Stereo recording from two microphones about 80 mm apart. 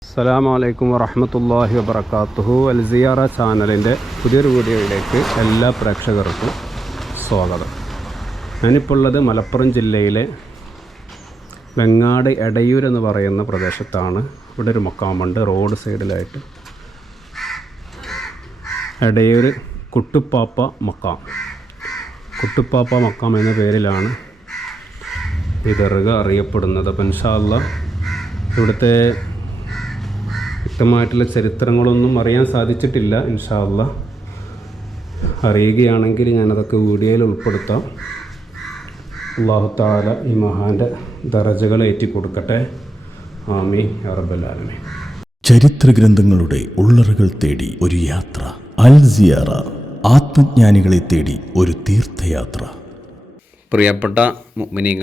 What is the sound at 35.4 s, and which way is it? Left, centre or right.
Speech, left.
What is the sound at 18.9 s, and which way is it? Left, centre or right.
Speech, left.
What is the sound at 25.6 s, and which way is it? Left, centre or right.
Speech, left.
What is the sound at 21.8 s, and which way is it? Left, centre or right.
Crow, centre.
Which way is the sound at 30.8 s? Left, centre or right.
Left.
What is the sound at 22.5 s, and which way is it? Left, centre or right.
A man's voice, left.